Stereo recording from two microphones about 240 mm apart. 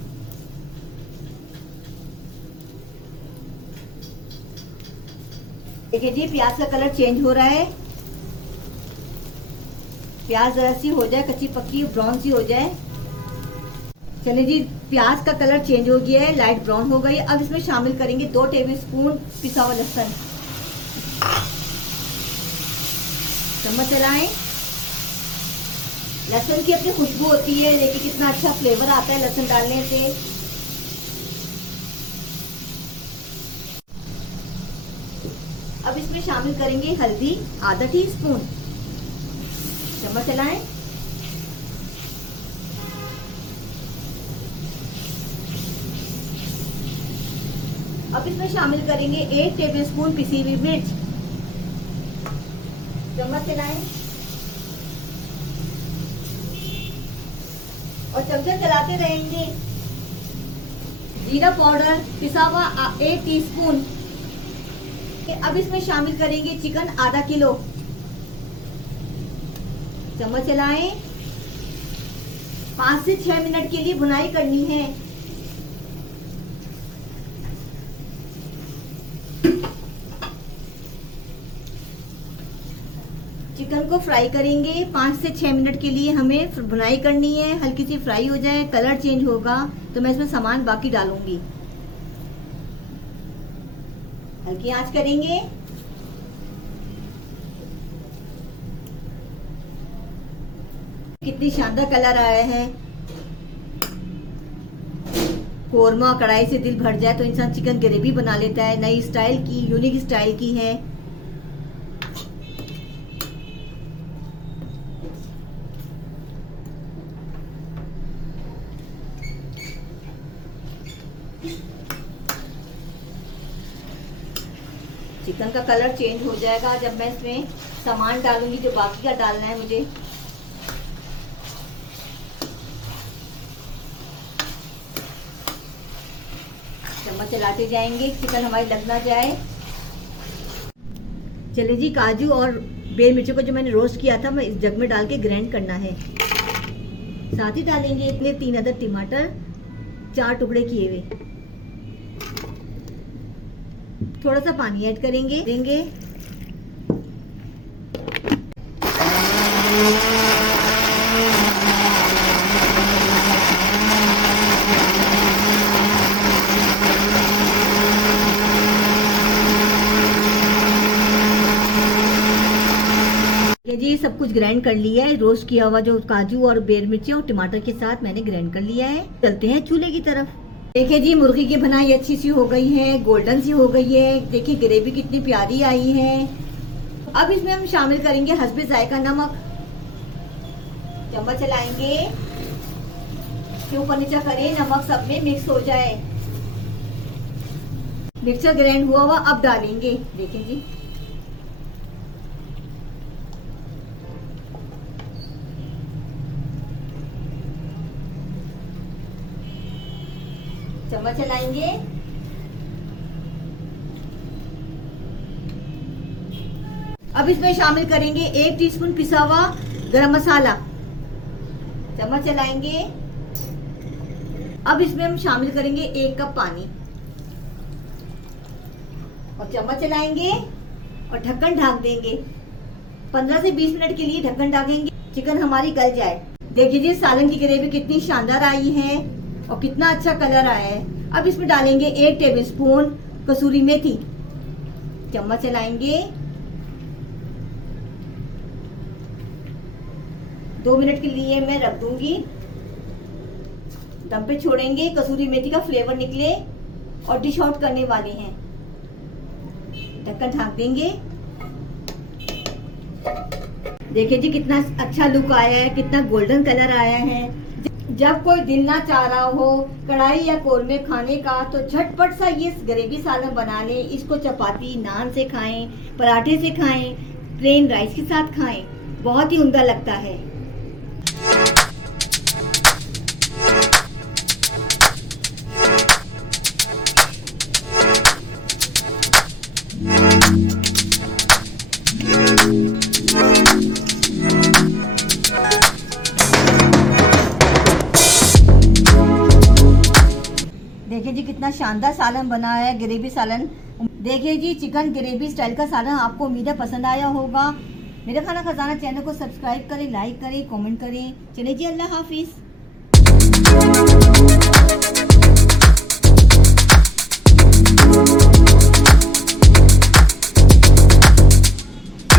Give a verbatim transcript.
देखिए जी प्याज का कलर चेंज हो रहा है। प्याज जरा सी हो जाए, कच्ची पक्की ब्राउन सी हो जाए। चलिए जी प्याज का कलर चेंज हो गया है, लाइट ब्राउन हो गई। अब इसमें शामिल करेंगे दो टेबलस्पून पिसा हुआ लहसुन। चम्मच चलाएं। लहसुन की अपनी खुशबू होती है, लेकिन कितना अच्छा फ्लेवर आता है लहसुन डालने से। अब इसमें शामिल करेंगे हल्दी आधा टी स्पून। चम्मच चलाएं। अब इसमें शामिल करेंगे एक टेबलस्पून पिसी हुई मिर्च। चम्मच चलाएं और चमचा चलाते रहेंगे। जीरा पाउडर पिसा हुआ एक टीस्पून। अब इसमें शामिल करेंगे चिकन आधा किलो। चम्मच चलाएं। पाँच से छह मिनट के लिए भुनाई करनी है। चिकन को फ्राई करेंगे। पाँच से छह मिनट के लिए हमें भुनाई करनी है। हल्की सी फ्राई हो जाए, कलर चेंज होगा तो मैं इसमें सामान बाकी डालूंगी। हल्की आंच करेंगे। कितनी शानदार कलर आया है। कोरमा कढ़ाई से दिल भर जाए तो इंसान चिकन ग्रेवी बना लेता है। नई स्टाइल की, यूनिक स्टाइल की है। चिकन का कलर चेंज हो जाएगा जब मैं इसमें सामान डालूंगी जो बाकी का डालना है मुझे। चम्मच चलाते जाएंगे, चिकन हमारी लग ना जाए। चलिए जी काजू और बेल मिर्चों को जो मैंने रोस्ट किया था मैं इस जग में डाल के ग्राइंड करना है। साथ ही डालेंगे इतने तीन अदद टमाटर, चार टुकड़े किए हुए। थोड़ा सा पानी ऐड करेंगे देंगे। ये जी सब कुछ ग्राइंड कर लिया है। रोस्ट किया हुआ जो काजू और बेल मिर्ची और टमाटर के साथ मैंने ग्राइंड कर लिया है। चलते हैं चूल्हे की तरफ। देखिए जी, मुर्गी की भुनाई अच्छी सी हो गई है, गोल्डन सी हो गई है। देखिए ग्रेवी कितनी प्यारी आई है। अब इसमें हम शामिल करेंगे हस्बे जायका नमक। चम्मच चलाएंगे कि ऊपर नीचे करें, नमक सब में मिक्स हो जाए। मिक्सचर ग्राइंड हुआ हुआ अब डालेंगे। देखिए जी, चम्मच चलाएंगे। अब इसमें शामिल करेंगे एक टीस्पून पिसा हुआ गरम मसाला। चम्मच चलाएंगे। अब इसमें हम शामिल करेंगे एक कप पानी और चम्मच चलाएंगे और ढक्कन ढक देंगे। पंद्रह से बीस मिनट के लिए ढक्कन ढकेंगे, चिकन हमारी गल जाए। देखिए जी, सालन की ग्रेवी कितनी शानदार आई है और कितना अच्छा कलर आया है। अब इसमें डालेंगे एक टेबलस्पून कसूरी मेथी। चम्मच चलाएंगे। दो मिनट के लिए मैं रख दूंगी, दम पे छोड़ेंगे, कसूरी मेथी का फ्लेवर निकले और डिश आउट करने वाले हैं। ढक्कन ढक देंगे। देखिए जी, कितना अच्छा लुक आया है, कितना गोल्डन कलर आया है। जब कोई दिल ना चाह रहा हो कढ़ाई या कोरमे खाने का, तो झटपट सा ये ग्रेवी सालन बना लें। इसको चपाती नान से खाएं, पराठे से खाएं, प्लेन राइस के साथ खाएं, बहुत ही उम्दा लगता है। देखिए जी, कितना शानदार सालन बना है, ग्रेवी सालन। देखिए जी, चिकन ग्रेवी स्टाइल का सालन आपको उम्मीद है पसंद आया होगा। मेरे खाना खजाना चैनल को सब्सक्राइब करें, लाइक करें, कमेंट करें। चलिए जी, अल्लाह हाफिज।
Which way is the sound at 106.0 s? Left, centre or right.
Left.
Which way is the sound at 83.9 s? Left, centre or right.
Left.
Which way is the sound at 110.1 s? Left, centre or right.
Left.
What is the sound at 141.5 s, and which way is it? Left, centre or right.
A woman's voice, left.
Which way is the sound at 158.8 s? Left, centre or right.
Left.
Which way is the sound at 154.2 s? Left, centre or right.
Left.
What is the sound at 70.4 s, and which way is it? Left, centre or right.
A woman's voice, left.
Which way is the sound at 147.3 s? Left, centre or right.
Left.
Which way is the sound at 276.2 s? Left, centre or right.
Left.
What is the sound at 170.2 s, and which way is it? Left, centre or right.
Vehicle, left.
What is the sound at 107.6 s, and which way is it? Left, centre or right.
Speech, left.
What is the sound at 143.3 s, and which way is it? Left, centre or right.
A woman's voice, left.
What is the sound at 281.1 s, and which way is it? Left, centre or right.
Music, centre.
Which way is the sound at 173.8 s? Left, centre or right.
Left.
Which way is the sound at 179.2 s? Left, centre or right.
Left.